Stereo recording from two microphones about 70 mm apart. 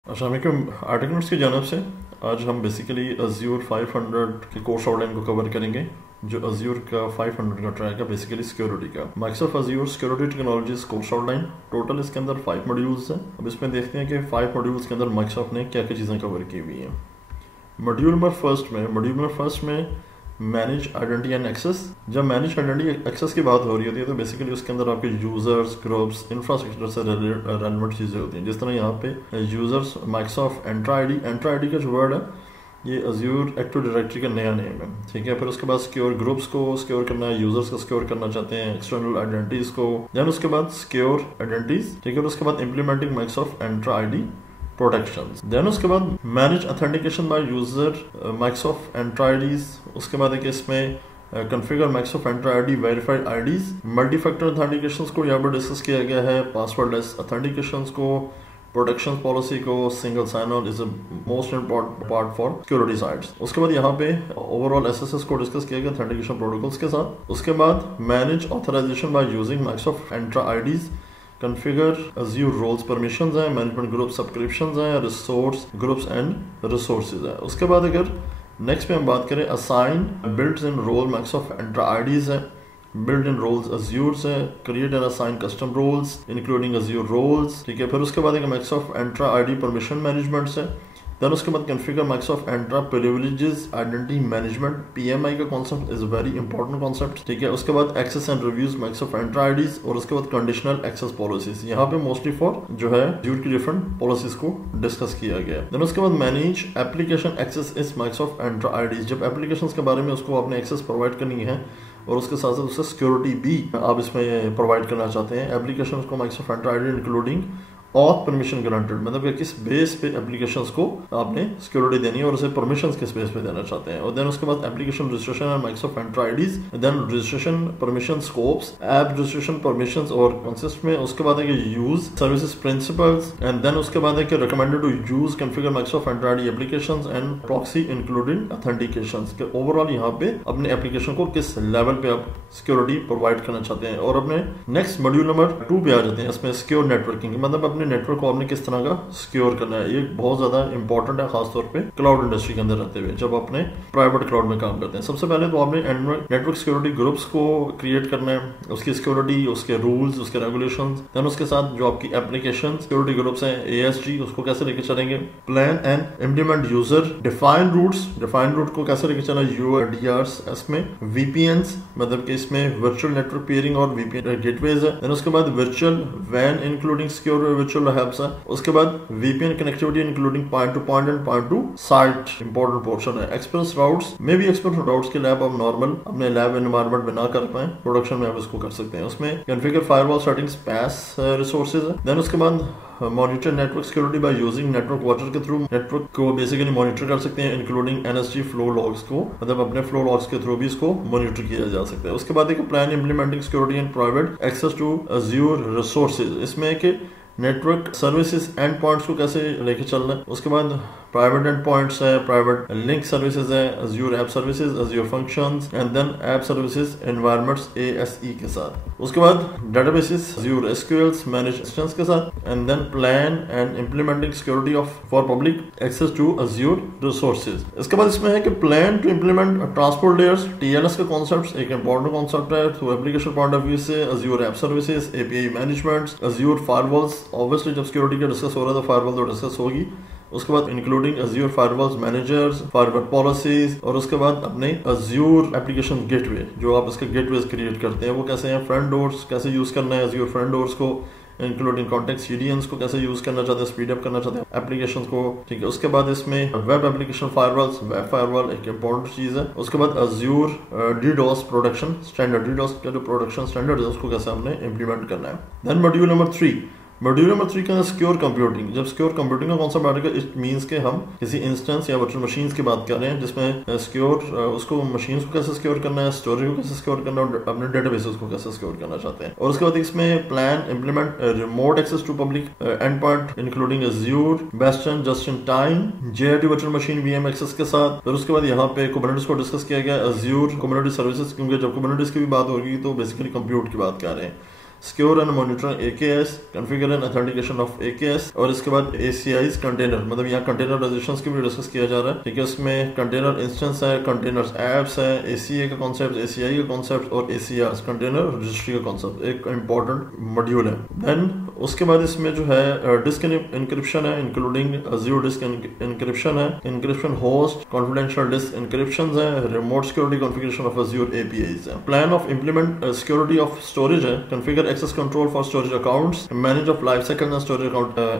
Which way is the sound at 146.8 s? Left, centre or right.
Centre.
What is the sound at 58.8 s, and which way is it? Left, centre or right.
Speech, centre.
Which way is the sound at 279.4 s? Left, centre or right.
Centre.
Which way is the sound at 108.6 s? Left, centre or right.
Centre.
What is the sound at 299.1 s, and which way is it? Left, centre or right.
Speech, centre.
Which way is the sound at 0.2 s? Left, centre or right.
Centre.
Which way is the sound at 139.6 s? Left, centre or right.
Centre.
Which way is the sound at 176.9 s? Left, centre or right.
Right.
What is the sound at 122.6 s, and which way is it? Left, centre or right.
Speech, centre.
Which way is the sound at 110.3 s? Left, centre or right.
Centre.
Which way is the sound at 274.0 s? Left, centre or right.
Right.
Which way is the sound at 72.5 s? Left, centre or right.
Centre.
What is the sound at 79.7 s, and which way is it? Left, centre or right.
Speech, centre.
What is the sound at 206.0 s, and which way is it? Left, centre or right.
Speech, right.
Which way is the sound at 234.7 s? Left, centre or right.
Centre.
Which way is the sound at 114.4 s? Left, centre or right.
Right.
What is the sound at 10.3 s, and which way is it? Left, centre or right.
Speech, centre.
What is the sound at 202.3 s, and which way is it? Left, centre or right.
Speech, centre.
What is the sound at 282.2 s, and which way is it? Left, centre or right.
Speech, centre.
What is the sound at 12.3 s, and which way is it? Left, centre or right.
Speech, centre.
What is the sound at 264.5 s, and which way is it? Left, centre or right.
Speech, centre.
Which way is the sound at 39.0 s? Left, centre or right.
Centre.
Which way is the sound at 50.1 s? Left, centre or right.
Right.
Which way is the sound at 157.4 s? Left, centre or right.
Right.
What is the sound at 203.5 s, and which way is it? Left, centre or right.
Speech, right.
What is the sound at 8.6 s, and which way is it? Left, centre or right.
Speech, right.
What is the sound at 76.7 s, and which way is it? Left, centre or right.
Speech, centre.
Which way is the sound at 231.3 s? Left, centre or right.
Right.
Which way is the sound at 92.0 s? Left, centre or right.
Centre.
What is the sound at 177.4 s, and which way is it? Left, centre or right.
Speech, centre.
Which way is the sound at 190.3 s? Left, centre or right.
Centre.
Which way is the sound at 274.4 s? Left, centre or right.
Centre.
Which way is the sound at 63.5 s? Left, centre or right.
Right.